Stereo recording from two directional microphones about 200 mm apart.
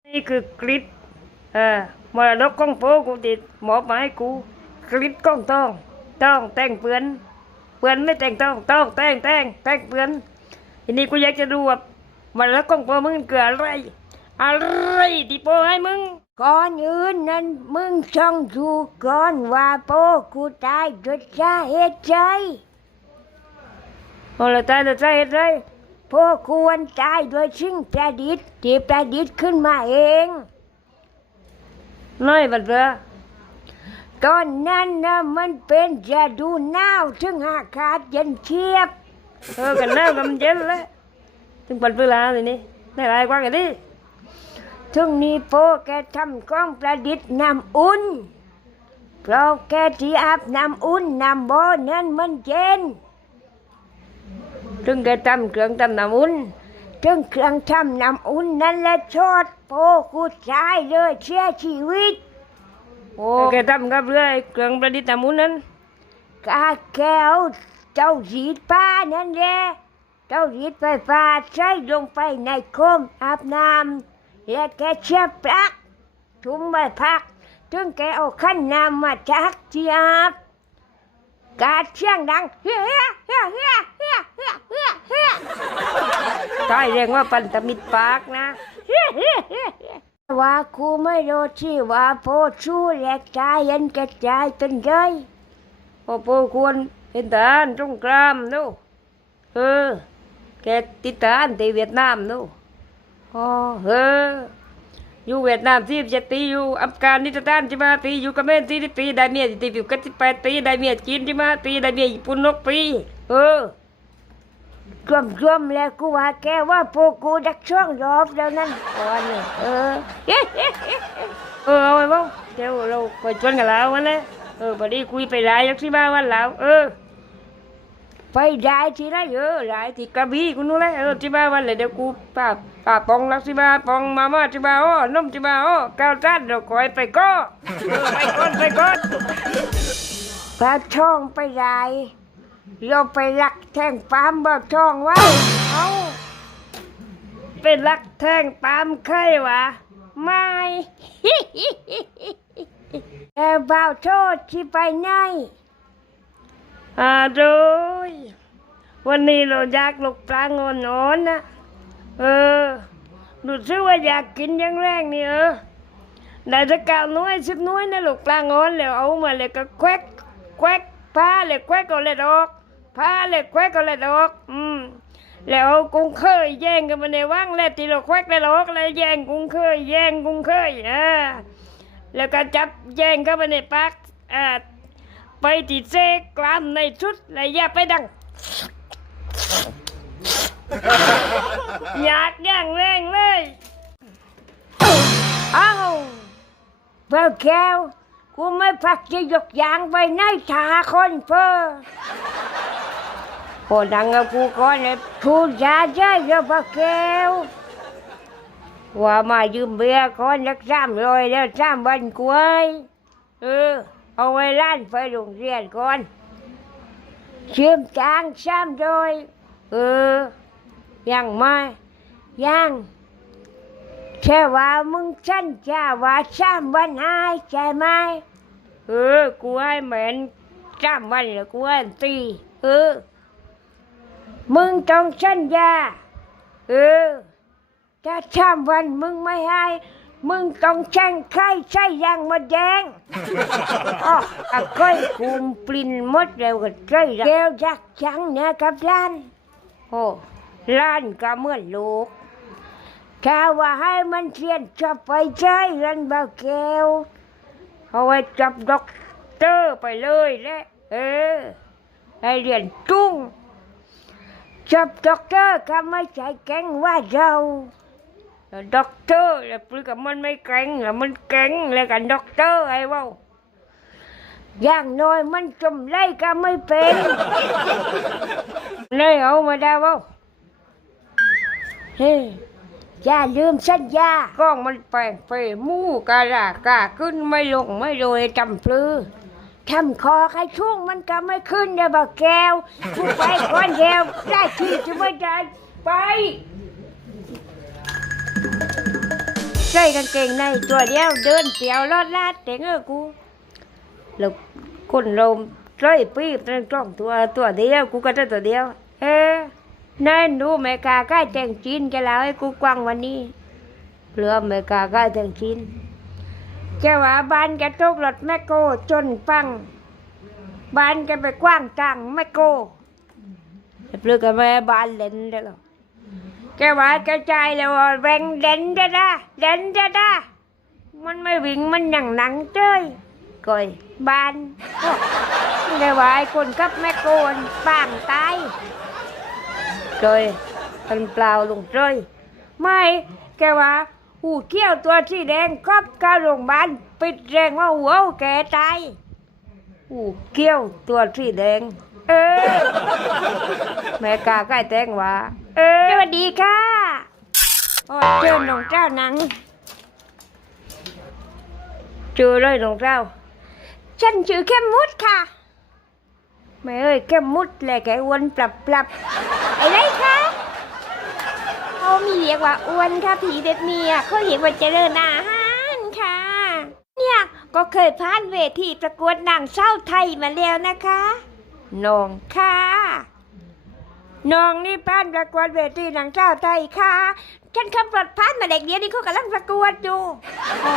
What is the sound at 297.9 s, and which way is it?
Music, centre (ahead or behind).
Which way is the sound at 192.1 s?
10° left (ahead or behind).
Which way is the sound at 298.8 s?
Centre (ahead or behind).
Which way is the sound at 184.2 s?
25° left (ahead or behind).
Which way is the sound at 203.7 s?
10° left (ahead or behind).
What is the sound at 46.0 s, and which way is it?
A woman's voice, 10° left (ahead or behind).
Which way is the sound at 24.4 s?
5° left (ahead or behind).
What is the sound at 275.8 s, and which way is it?
Speech, 10° left (ahead or behind).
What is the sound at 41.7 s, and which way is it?
A woman's voice, 10° left (ahead or behind).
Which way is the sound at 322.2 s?
25° left (ahead or behind).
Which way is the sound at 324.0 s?
25° left (ahead or behind).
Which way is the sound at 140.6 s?
15° left (ahead or behind).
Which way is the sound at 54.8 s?
Centre (ahead or behind).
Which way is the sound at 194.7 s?
Centre (ahead or behind).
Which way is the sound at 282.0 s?
15° left (ahead or behind).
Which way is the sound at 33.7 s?
15° left (ahead or behind).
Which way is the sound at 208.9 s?
Centre (ahead or behind).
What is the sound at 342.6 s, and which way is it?
A child's voice, 5° right (ahead or behind).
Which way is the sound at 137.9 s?
Centre (ahead or behind).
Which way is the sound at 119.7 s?
10° left (ahead or behind).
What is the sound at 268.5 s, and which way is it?
A woman's voice, 5° left (ahead or behind).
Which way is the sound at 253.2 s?
20° left (ahead or behind).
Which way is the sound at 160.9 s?
10° left (ahead or behind).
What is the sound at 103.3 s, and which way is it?
Speech, 20° left (ahead or behind).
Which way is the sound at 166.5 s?
15° left (ahead or behind).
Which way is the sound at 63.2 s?
10° right (ahead or behind).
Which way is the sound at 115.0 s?
10° left (ahead or behind).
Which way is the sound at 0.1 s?
Centre (ahead or behind).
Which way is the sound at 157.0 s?
5° right (ahead or behind).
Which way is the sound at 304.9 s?
5° left (ahead or behind).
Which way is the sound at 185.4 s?
25° left (ahead or behind).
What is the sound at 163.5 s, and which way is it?
A woman's voice, 10° left (ahead or behind).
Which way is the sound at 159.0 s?
5° left (ahead or behind).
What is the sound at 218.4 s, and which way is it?
Child singing, 5° right (ahead or behind).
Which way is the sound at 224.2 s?
15° left (ahead or behind).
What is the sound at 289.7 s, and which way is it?
A woman's voice, 5° left (ahead or behind).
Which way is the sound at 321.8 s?
Centre (ahead or behind).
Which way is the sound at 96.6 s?
20° right (ahead or behind).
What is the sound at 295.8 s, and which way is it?
A child's voice, 15° right (ahead or behind).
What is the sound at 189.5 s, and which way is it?
Filing, 5° left (ahead or behind).